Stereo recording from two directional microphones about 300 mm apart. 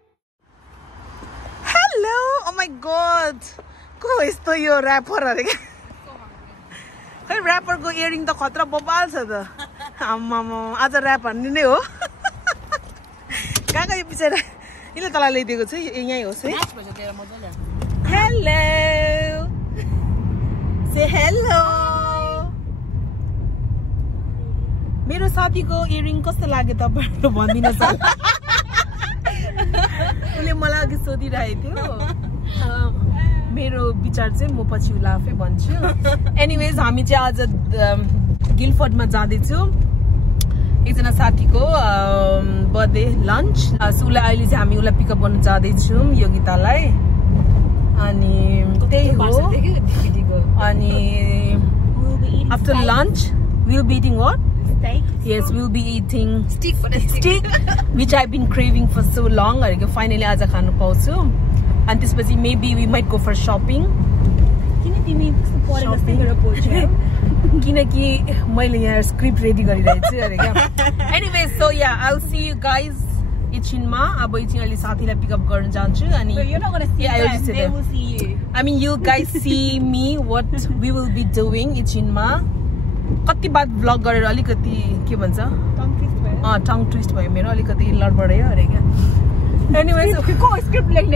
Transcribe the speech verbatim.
Hello! Oh my god! Ko isto yo rapper are ke? Hey rapper ko earring ta khatra bobal cha ta. Amma आज rapper नि नै हो. Kaka यो पिछे इले तला ल्याइदिएको छ यही होस् है. Hello. Say hello. मेरो साथीको इयरिङ कस्तो लाग्यो तपाईहरु भन्दिनुस् न. उले मलाई अघि सोधिरहेको थियो. मेरो विचार चाहिँ म पछि उला आफै भन्छु. एनीवेज हामी चाहिँ आज गिलफोर्डमा जाँदै छौं. एकजना साथीको बर्थडे लन्च. उलाई अहिले चाहिँ हामी उलाई पिकअप गर्न जाँदै छौं योगितालाई. अनि त्यही हो. अनि after lunch we'll be eating what? Steak. Yes, we'll be eating steak for the steak, which I've been craving for so long. Finally, आज खानु पाउँछु. And त्यसपछि maybe we might go for shopping. किन तिमी पढेर जस्तै गरेर बोल्छौ? किनकि मैले यहाँ स्क्रिप्ट रेडी गरिरहेको छु अरे क्या. Anyway, so yeah, I'll see you guys इचिनमा. अब इचिन अहिले साथीलाई पिकअप गर्न जान्छु अनि you're not going to see yeah, them, they will see you. I mean, you guys see me what we will be doing इचिनमा. कति बात ब्लग गरेर अलिकति के भन्छ टङ ट्विस्ट भयो. अ टङ ट्विस्ट भयो मेरो अलिकति लडबड भयो अरे क्या. एनीवेज को स्क्रिप्ट लेख्ने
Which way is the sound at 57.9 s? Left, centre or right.
Centre.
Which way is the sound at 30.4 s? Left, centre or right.
Centre.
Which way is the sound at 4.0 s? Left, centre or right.
Centre.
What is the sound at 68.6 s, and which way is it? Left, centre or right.
Speech, centre.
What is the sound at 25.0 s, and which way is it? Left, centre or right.
Speech, centre.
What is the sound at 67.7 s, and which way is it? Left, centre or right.
Speech, centre.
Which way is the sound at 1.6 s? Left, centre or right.
Centre.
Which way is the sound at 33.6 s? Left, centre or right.
Centre.